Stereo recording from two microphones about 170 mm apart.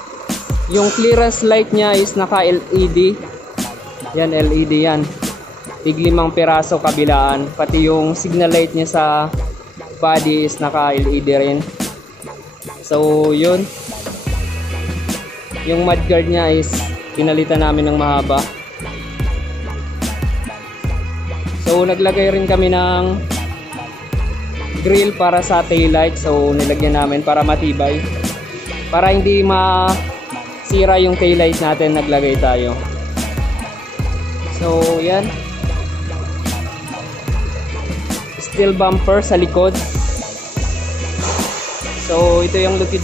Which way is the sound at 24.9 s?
20° left (ahead or behind).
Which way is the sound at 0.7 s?
20° left (ahead or behind).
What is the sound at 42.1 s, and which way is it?
Music, 10° left (ahead or behind).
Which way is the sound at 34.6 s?
Centre (ahead or behind).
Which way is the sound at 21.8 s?
20° left (ahead or behind).